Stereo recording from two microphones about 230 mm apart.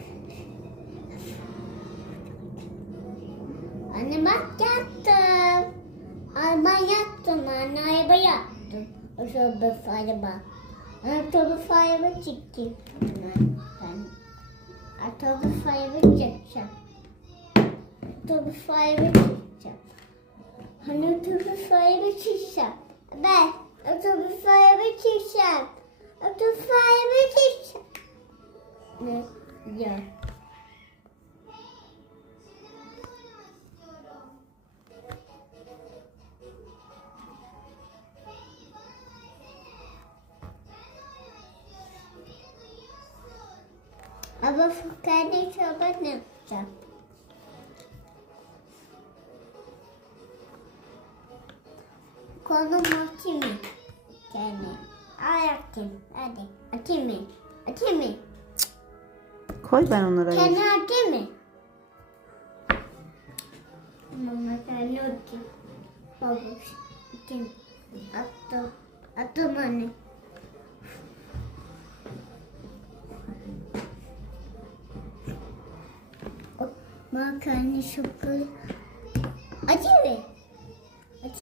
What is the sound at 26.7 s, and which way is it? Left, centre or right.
A child's voice, left.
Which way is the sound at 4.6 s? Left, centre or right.
Left.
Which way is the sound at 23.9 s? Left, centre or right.
Left.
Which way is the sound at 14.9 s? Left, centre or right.
Left.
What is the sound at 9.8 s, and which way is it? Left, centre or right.
A child's voice, left.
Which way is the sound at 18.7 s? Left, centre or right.
Left.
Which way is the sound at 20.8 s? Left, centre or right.
Left.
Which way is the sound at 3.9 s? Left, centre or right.
Left.